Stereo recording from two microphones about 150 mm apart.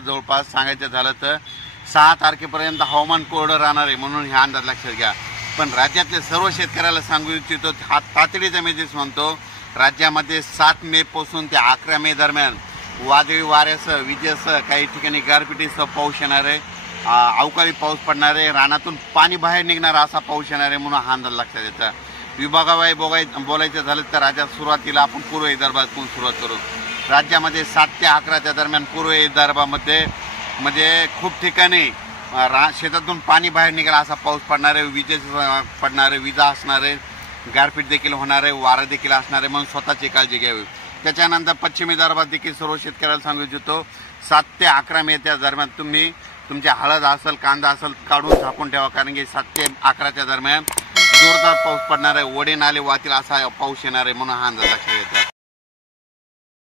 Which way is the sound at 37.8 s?
50° right (ahead or behind).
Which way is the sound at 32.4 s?
45° right (ahead or behind).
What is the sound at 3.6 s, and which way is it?
Speech, 10° right (ahead or behind).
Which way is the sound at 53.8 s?
40° right (ahead or behind).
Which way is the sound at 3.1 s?
40° right (ahead or behind).